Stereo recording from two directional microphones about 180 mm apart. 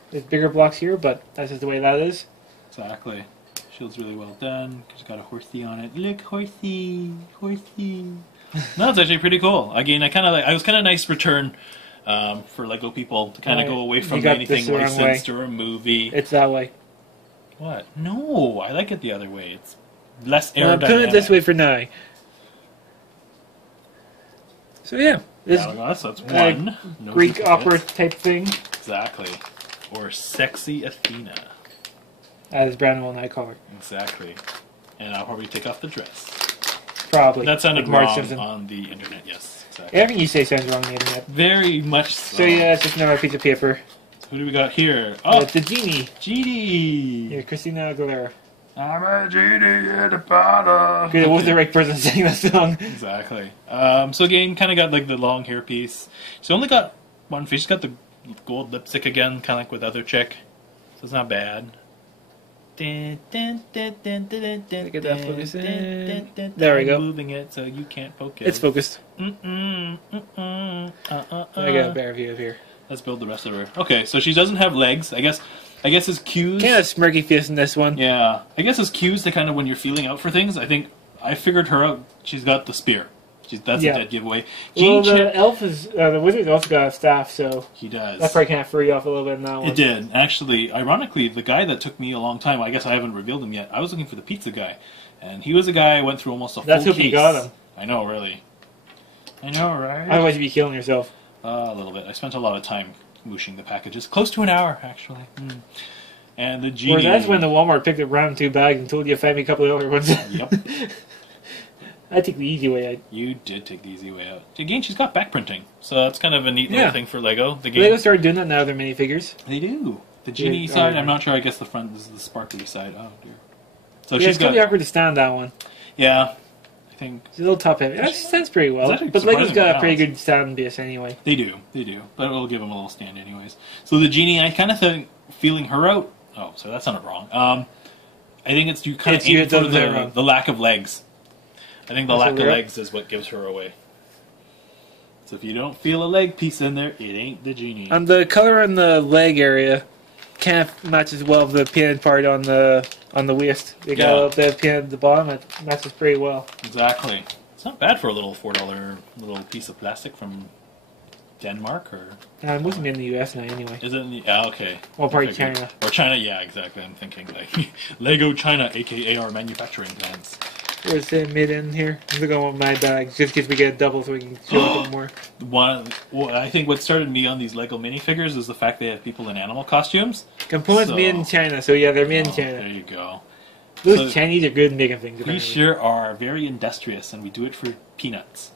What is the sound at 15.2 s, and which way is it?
Speech, 35° left (ahead or behind).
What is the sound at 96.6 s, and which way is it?
Speech, 45° right (ahead or behind).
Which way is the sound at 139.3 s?
55° right (ahead or behind).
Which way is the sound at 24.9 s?
65° right (ahead or behind).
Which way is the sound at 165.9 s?
35° left (ahead or behind).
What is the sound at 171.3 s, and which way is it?
Speech, 65° right (ahead or behind).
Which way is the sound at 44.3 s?
35° left (ahead or behind).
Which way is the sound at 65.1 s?
65° right (ahead or behind).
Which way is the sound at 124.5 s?
55° right (ahead or behind).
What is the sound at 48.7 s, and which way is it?
Speech, 35° left (ahead or behind).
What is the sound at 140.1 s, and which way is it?
Speech, 35° left (ahead or behind).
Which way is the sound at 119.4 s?
35° left (ahead or behind).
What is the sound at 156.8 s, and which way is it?
Speech, 30° left (ahead or behind).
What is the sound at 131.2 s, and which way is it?
Speech, 30° left (ahead or behind).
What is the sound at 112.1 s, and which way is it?
Speech, 40° right (ahead or behind).